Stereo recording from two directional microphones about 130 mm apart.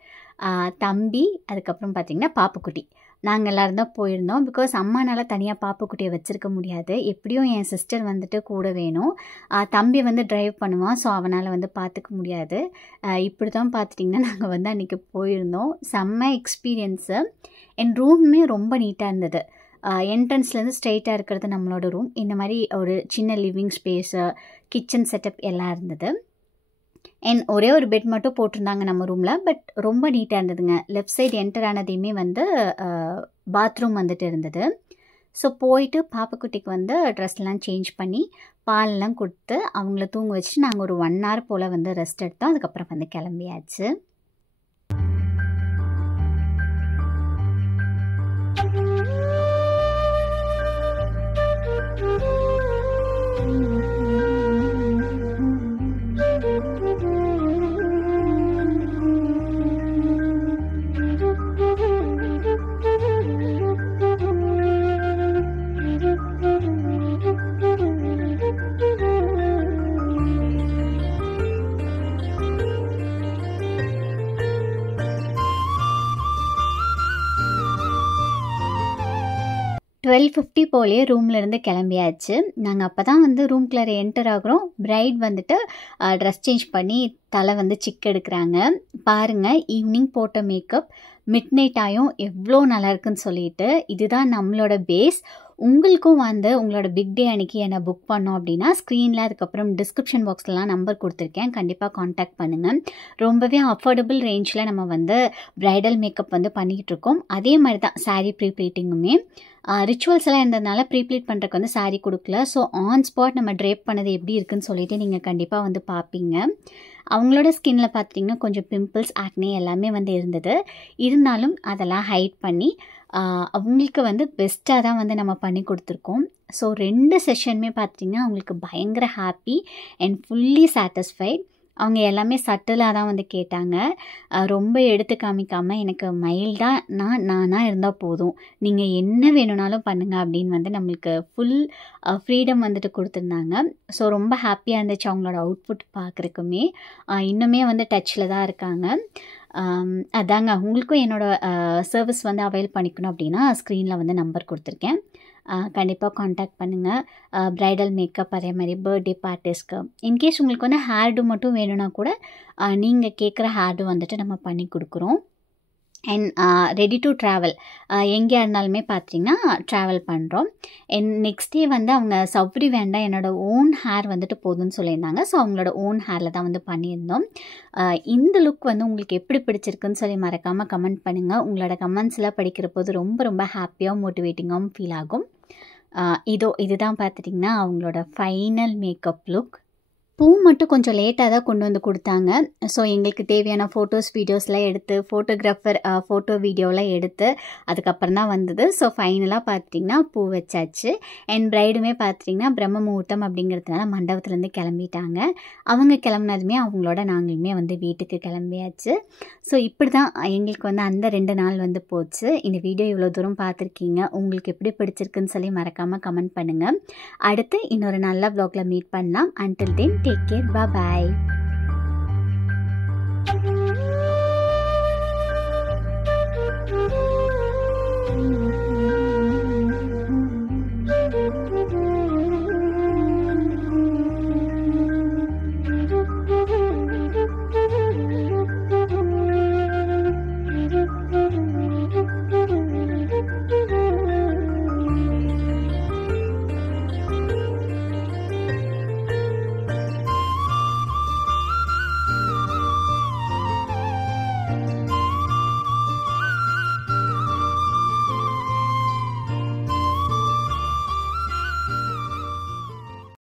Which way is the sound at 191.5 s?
30° left (ahead or behind).